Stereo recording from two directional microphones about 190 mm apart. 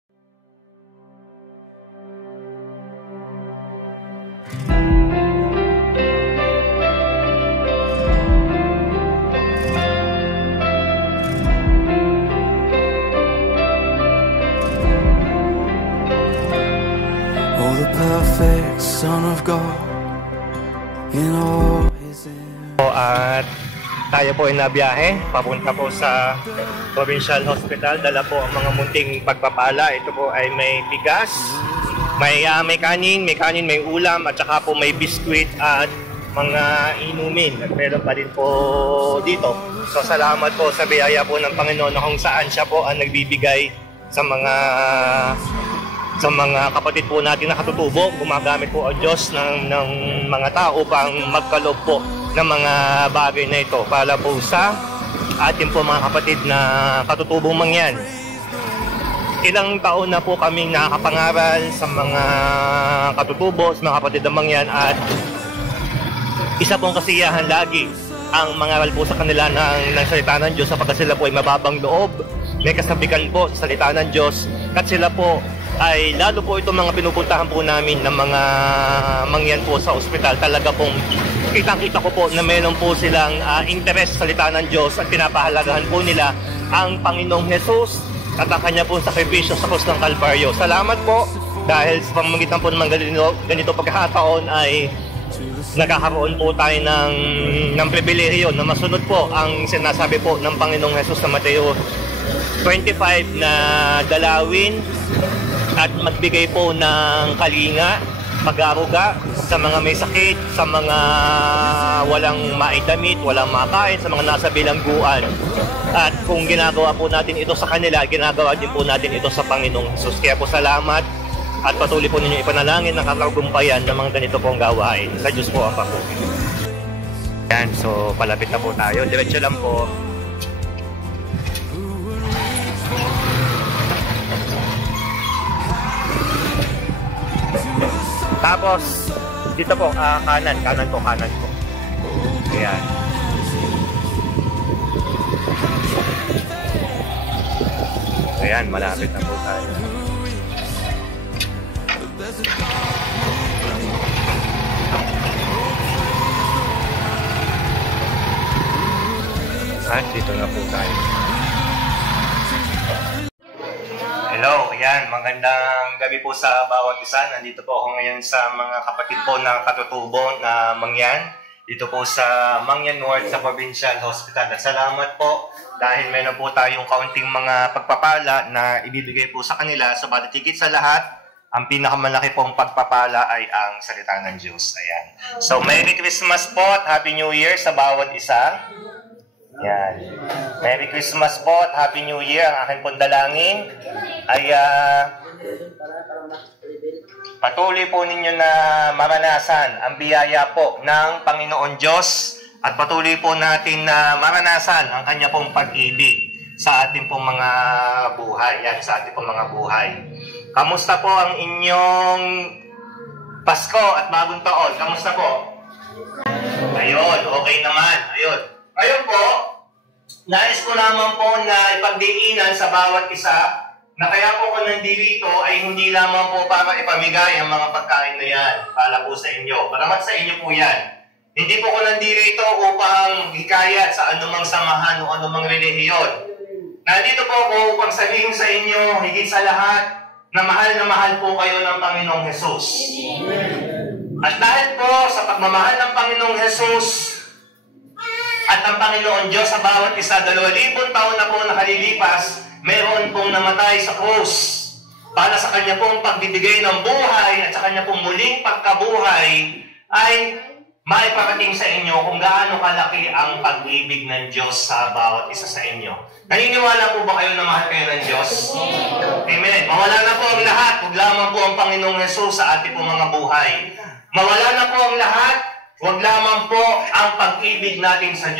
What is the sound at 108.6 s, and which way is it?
Speech, 5° right (ahead or behind).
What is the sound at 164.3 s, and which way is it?
Speech, centre (ahead or behind).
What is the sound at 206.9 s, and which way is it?
Speech, 5° right (ahead or behind).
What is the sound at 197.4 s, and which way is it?
A man's voice, 10° left (ahead or behind).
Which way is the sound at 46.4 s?
Centre (ahead or behind).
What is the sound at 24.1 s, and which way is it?
A man's voice, 15° right (ahead or behind).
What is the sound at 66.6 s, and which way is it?
A man's voice, 5° right (ahead or behind).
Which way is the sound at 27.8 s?
5° left (ahead or behind).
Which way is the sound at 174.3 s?
15° right (ahead or behind).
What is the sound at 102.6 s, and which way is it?
Music, 5° right (ahead or behind).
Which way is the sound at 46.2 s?
Centre (ahead or behind).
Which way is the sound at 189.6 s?
5° left (ahead or behind).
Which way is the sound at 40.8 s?
5° left (ahead or behind).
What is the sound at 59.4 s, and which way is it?
A man's voice, centre (ahead or behind).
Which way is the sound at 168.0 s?
5° right (ahead or behind).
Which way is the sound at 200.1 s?
Centre (ahead or behind).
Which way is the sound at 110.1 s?
5° right (ahead or behind).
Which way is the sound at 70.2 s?
5° right (ahead or behind).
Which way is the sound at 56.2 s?
10° right (ahead or behind).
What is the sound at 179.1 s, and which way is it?
A man's voice, 20° right (ahead or behind).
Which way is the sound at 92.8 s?
Centre (ahead or behind).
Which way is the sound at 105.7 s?
5° right (ahead or behind).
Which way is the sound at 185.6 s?
Centre (ahead or behind).